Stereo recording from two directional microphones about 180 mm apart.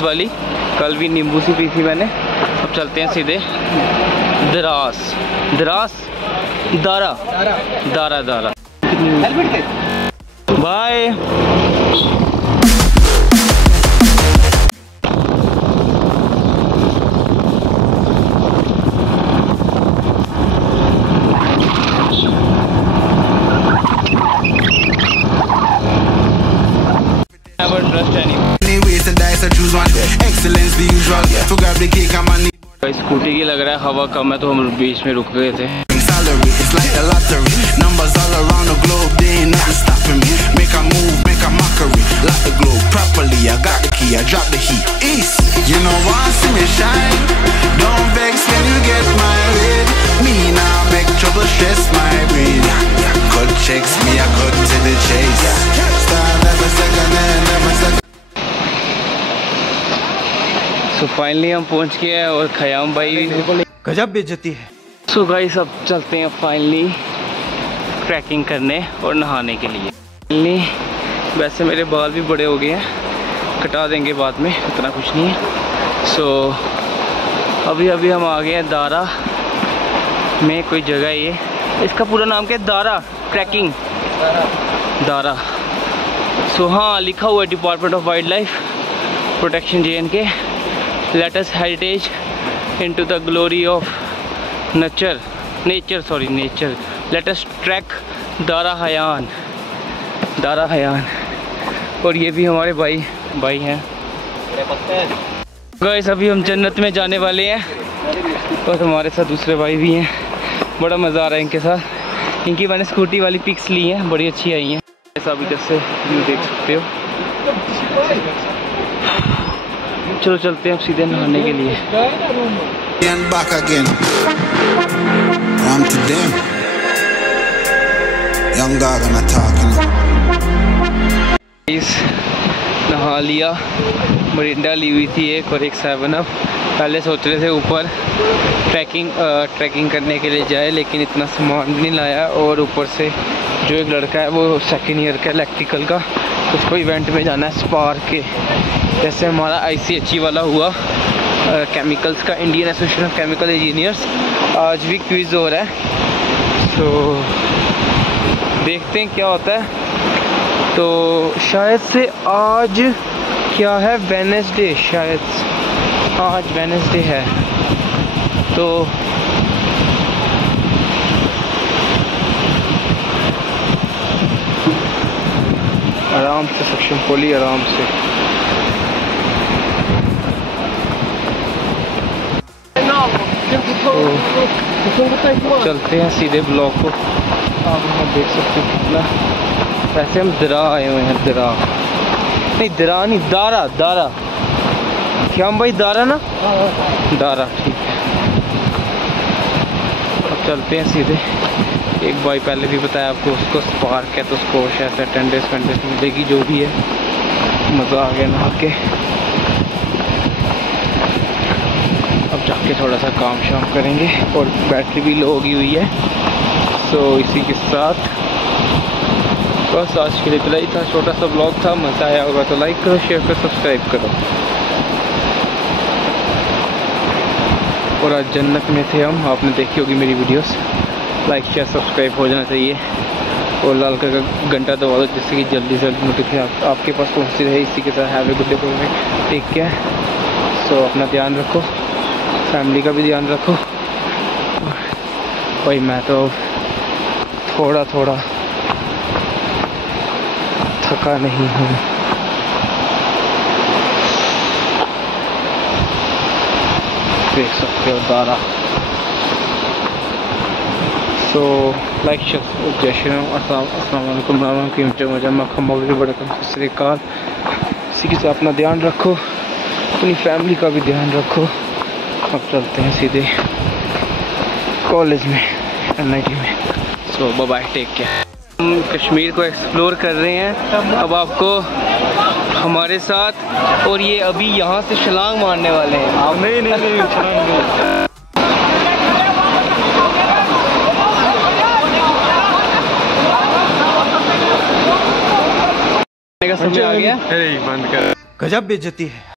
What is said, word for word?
वाली कल भी नींबू सी पी थी मैंने। अब चलते हैं सीधे द्रास द्रास दारा दारा दारा बाय। स्कूटी की लग रहा है हवा कम है तो हम बीच में रुक गए थे। तो फाइनली हम पहुंच गए हैं और खयाम भाई गजब बेइज्जती है। सो गाइस अब चलते हैं फाइनली ट्रैकिंग करने और नहाने के लिए। फाइनली वैसे मेरे बाल भी बड़े हो गए हैं, कटा देंगे बाद में, इतना कुछ नहीं है। सो अभी अभी हम आ गए हैं दारा में, कोई जगह ये, इसका पूरा नाम क्या है? दारा ट्रैकिंग दारा। सो हाँ लिखा हुआ है department of wild life protection J and के। Let us heritage into the glory of nature, nature sorry nature. Let us trek Dara Hayyan, Dara Hayyan. और ये भी हमारे भाई भाई हैं। गाइस अभी हम जन्नत में जाने वाले हैं और हमारे साथ दूसरे भाई भी हैं। बड़ा मज़ा आ रहा है इनके साथ। इनकी मैंने स्कूटी वाली पिक्स ली हैं, बड़ी अच्छी आई हैं। ऐसा अभी जैसे व्यू देख सकते हो। चलो चलते हैं अब सीधे नहाने के लिए। नहा लिया, मरिंडा ली हुई थी एक और एक सेवन अप। पहले सोच रहे थे ऊपर ट्रैकिंग ट्रैकिंग करने के लिए जाए, लेकिन इतना सामान भी नहीं लाया। और ऊपर से जो एक लड़का है वो सेकेंड ईयर का इलेक्ट्रिकल का, उसको इवेंट में जाना है स्पार्क के। जैसे हमारा आई सी एच ई वाला हुआ केमिकल्स का, Indian association of chemical engineers, आज भी क्विज़ हो रहा है। तो देखते हैं क्या होता है। तो शायद से आज क्या है, वेडनेसडे शायद, हाँ आज वेडनेसडे है। तो आराम से सेक्शन खोली, आराम से। तो चलते हैं सीधे ब्लॉक को। आप यहाँ देख सकते हो कितना, वैसे हम दरा आए हुए हैं, दरा नहीं दरा नहीं दारा दारा। क्या हम भाई दारा ना, दारा ठीक है। अब चलते हैं सीधे। एक भाई पहले भी बताया आपको, उसको स्पार्क है तो उसको शायद अटेंडेंस वेंडेंस मिलेगी, जो भी है। मज़ा आ गया नहा के। अब जाके थोड़ा सा काम शाम करेंगे और बैटरी भी लो होगी हुई है। सो इसी के साथ बस आज के लिए इतना ही था, छोटा सा ब्लॉग था। मज़ा आया होगा तो लाइक करो, शेयर करो, सब्सक्राइब करो। और आज जन्नत में थे हम, आपने देखी होगी मेरी वीडियोस। लाइक शेयर सब्सक्राइब हो जाना चाहिए और लाल कलर का घंटा दबा दो, जिससे कि जल्दी से जल्दी नोटिफिकेशन आपके पास पहुँचती रहे। इसी के साथ हैव ए गुड डे में टेक केयर। सो अपना ध्यान रखो, फैमिली का भी ध्यान रखो। भाई मैं तो थोड़ा थोड़ा थका नहीं हूँ। देख सकते हो दारा। सो लाइक जय श्री राम, अस्सलाम वालेकुम राम की श्रीकाल। इसी के साथ अपना ध्यान रखो, अपनी फैमिली का भी ध्यान रखो। अब चलते हैं सीधे कॉलेज में, एन आई टी में। सो बाय बाय, टेक केयर। हम कश्मीर को एक्सप्लोर कर रहे हैं अब आपको हमारे साथ। और ये अभी यहाँ से छलांग मारने वाले हैं। आप नहीं नहीं नहीं छलांग नहीं। का समय आ गया, बंद कर, गजब बेइज्जती है।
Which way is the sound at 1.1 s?
15° right (ahead or behind).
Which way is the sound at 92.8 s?
5° right (ahead or behind).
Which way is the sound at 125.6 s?
Centre (ahead or behind).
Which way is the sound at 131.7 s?
Centre (ahead or behind).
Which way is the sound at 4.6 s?
5° right (ahead or behind).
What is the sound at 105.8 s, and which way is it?
A man's voice, centre (ahead or behind).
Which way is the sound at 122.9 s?
Centre (ahead or behind).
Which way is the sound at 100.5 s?
5° right (ahead or behind).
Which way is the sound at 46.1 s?
Centre (ahead or behind).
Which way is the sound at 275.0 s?
10° right (ahead or behind).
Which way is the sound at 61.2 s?
5° right (ahead or behind).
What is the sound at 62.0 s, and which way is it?
Speech, 25° right (ahead or behind).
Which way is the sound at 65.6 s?
25° left (ahead or behind).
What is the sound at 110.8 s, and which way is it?
A man's voice, 10° left (ahead or behind).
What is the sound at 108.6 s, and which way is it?
A man's voice, centre (ahead or behind).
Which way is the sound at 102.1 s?
20° right (ahead or behind).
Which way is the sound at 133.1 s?
Centre (ahead or behind).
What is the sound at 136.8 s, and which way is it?
Speech, 5° right (ahead or behind).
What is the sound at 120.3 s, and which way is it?
Speech, 5° left (ahead or behind).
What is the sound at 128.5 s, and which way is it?
Speech, centre (ahead or behind).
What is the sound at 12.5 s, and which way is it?
Music, centre (ahead or behind).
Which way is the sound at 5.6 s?
15° right (ahead or behind).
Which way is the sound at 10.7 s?
5° left (ahead or behind).